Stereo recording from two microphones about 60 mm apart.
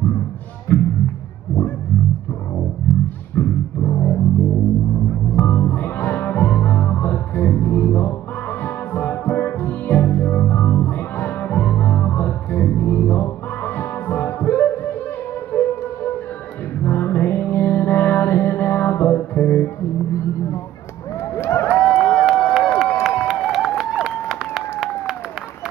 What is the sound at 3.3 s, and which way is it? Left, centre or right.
Music, left.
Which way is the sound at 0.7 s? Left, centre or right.
Left.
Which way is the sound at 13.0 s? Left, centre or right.
Left.